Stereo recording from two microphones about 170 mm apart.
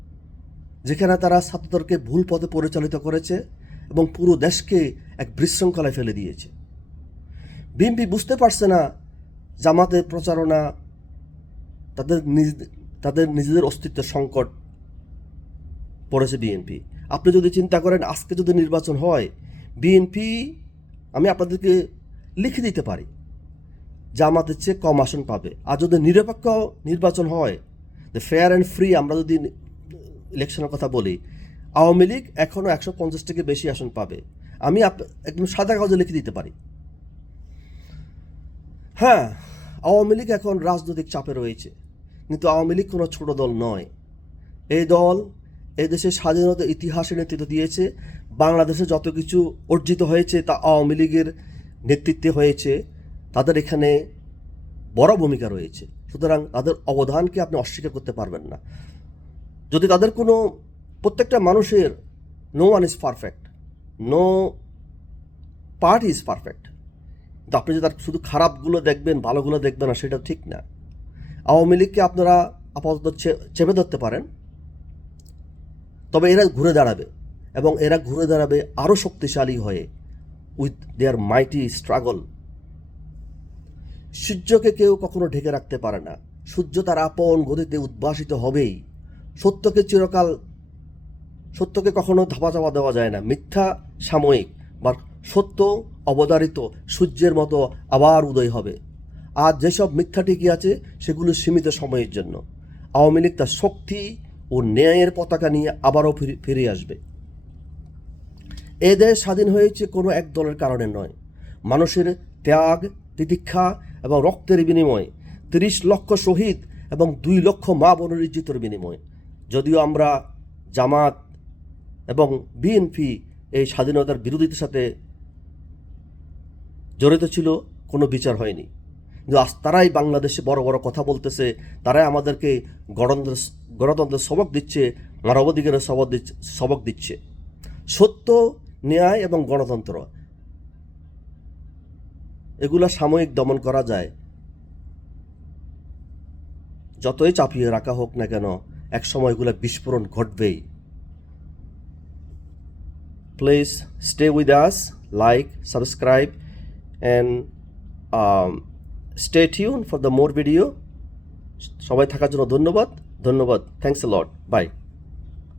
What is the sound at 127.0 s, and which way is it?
Speech, 10° left (ahead or behind).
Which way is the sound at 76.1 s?
15° left (ahead or behind).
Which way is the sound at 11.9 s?
15° left (ahead or behind).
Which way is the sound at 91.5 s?
15° left (ahead or behind).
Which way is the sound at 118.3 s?
15° left (ahead or behind).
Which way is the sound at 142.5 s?
15° left (ahead or behind).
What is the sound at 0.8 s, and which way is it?
A man's voice, 15° left (ahead or behind).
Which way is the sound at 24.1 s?
15° left (ahead or behind).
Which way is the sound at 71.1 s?
15° left (ahead or behind).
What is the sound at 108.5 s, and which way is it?
Speech, 10° left (ahead or behind).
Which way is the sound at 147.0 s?
10° left (ahead or behind).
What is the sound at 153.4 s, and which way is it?
Speech, 10° left (ahead or behind).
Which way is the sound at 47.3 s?
15° left (ahead or behind).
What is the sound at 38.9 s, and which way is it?
A man's voice, 15° left (ahead or behind).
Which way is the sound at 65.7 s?
10° left (ahead or behind).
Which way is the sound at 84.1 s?
20° left (ahead or behind).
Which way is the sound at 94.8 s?
10° left (ahead or behind).